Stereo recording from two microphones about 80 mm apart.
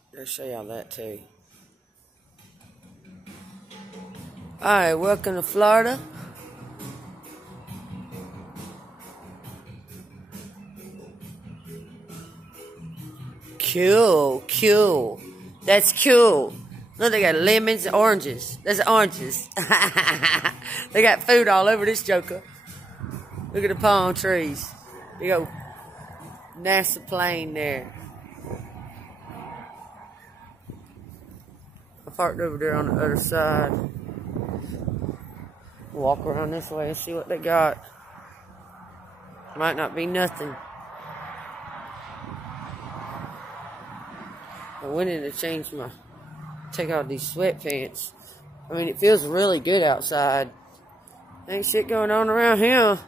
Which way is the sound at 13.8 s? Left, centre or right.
Centre.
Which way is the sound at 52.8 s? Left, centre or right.
Left.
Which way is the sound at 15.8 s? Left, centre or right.
Left.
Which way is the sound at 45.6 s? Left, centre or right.
Left.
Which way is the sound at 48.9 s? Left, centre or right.
Left.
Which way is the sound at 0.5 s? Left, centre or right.
Centre.